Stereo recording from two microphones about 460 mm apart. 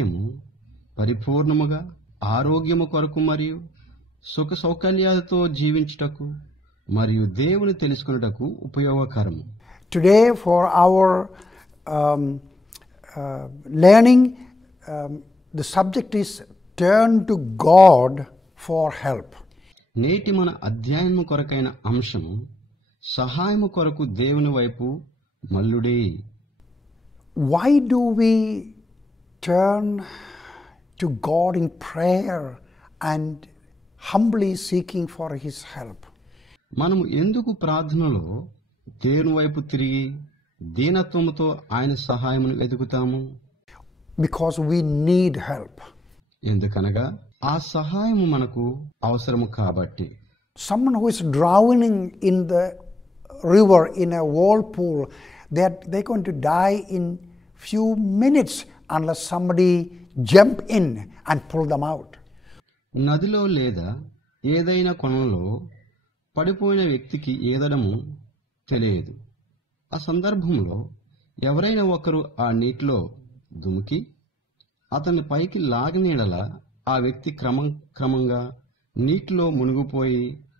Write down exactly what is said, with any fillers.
పరిపూర్ణముగా ఆరోగ్యము కొరకు మరియు సుఖ సౌకర్యాలతో జీవించుటకు మరియు దేవుని తెలుసుకొనుటకు ఉపయోగకరము. Today for our um, uh, learning, um, the subject is turn to God for help. నేటి మన అధ్యాయము కొరకైన అంశము సహాయము కొరకు దేవుని వైపు మల్లుడే. Why do we turn to God in prayer and humbly seeking for his help? మనము ఎందుకు ప్రార్థనలో దేవుని వైపు తిరిగి దీనత్వముతో ఆయన సహాయమును వెతుకుతాము? Because we need help. ఎందుకనగా ఆ సహాయము మనకు అవసరము కాబట్టి. Someone who is drowning in the river in a whirlpool, that they're going to die in few minutes unless somebody jump in and pull them out. నదిలో లేదా ఏదైనా కొనలో పడిపోయిన వ్యక్తికి ఏదడము తెలియదు. ఆ సందర్భంలో ఎవరైనా ఒకరు ఆ నీటిలో దుమికి అతన్ని పైకి లాగనీడల ఆ వ్యక్తి క్రమం క్రమంగా నీటిలో మునిగిపోయి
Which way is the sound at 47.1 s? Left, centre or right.
Centre.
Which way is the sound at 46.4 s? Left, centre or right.
Left.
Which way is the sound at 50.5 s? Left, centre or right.
Centre.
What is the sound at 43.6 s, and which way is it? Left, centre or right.
Speech, centre.